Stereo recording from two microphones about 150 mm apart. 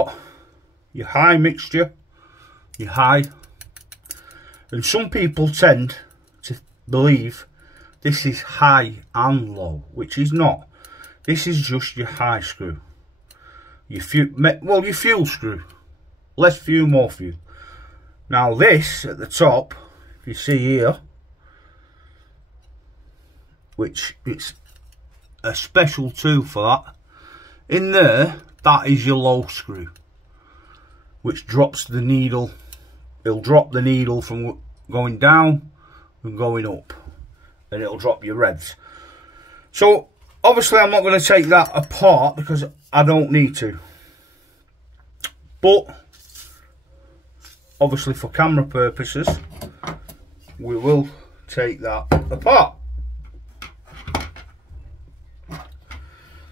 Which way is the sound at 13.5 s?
20° right (ahead or behind).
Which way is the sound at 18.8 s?
20° right (ahead or behind).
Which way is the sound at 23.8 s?
25° right (ahead or behind).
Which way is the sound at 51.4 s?
20° left (ahead or behind).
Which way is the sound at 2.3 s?
20° right (ahead or behind).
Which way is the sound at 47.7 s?
20° right (ahead or behind).